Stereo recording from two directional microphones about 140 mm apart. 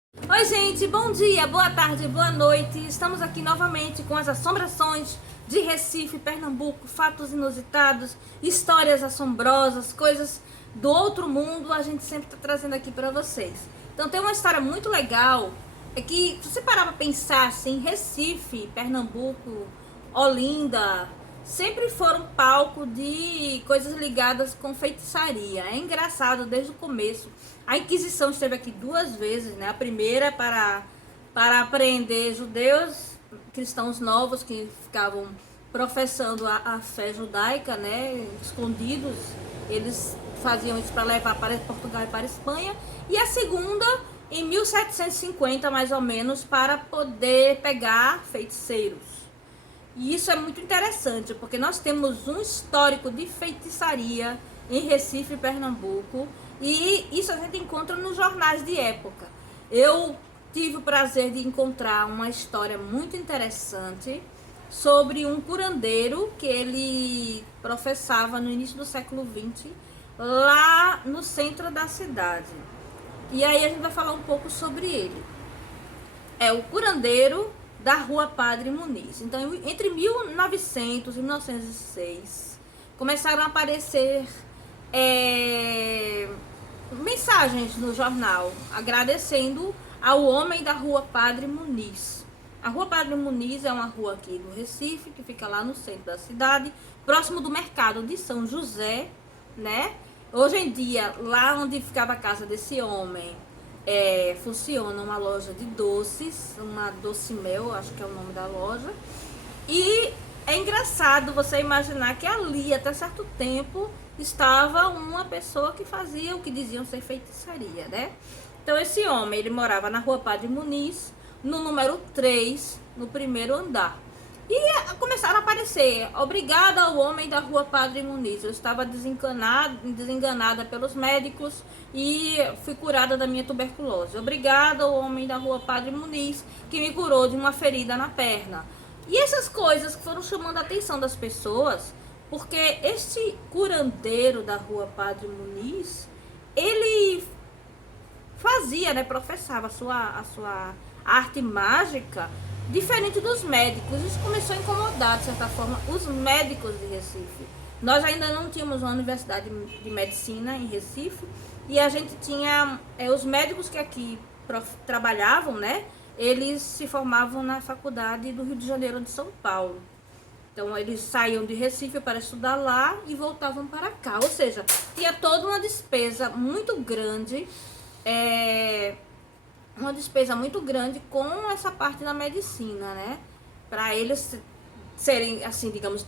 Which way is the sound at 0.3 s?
15° left (ahead or behind).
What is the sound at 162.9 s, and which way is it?
A woman's voice, 15° left (ahead or behind).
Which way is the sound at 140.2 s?
15° left (ahead or behind).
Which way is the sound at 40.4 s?
25° left (ahead or behind).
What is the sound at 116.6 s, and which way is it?
A woman's voice, 20° left (ahead or behind).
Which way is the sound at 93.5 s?
15° left (ahead or behind).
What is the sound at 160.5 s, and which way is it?
A woman's voice, 15° left (ahead or behind).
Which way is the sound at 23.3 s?
15° left (ahead or behind).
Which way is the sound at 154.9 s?
25° left (ahead or behind).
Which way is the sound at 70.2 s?
15° left (ahead or behind).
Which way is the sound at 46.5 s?
15° left (ahead or behind).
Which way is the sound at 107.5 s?
15° left (ahead or behind).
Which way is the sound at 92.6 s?
15° left (ahead or behind).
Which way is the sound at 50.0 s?
20° left (ahead or behind).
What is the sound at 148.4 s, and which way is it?
A woman's voice, 15° left (ahead or behind).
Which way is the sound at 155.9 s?
15° left (ahead or behind).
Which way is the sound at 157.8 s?
15° left (ahead or behind).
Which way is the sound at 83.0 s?
15° left (ahead or behind).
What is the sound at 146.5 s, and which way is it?
A woman's voice, 15° left (ahead or behind).